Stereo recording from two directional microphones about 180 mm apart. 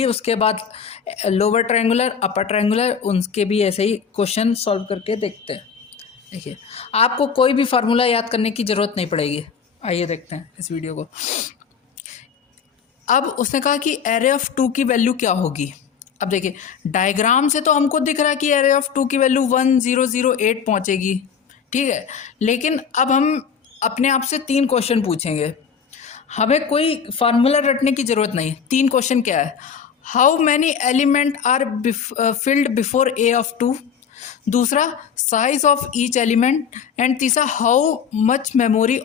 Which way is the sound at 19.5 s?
45° left (ahead or behind).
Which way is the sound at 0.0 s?
35° left (ahead or behind).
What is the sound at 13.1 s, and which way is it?
A woman's voice, 45° left (ahead or behind).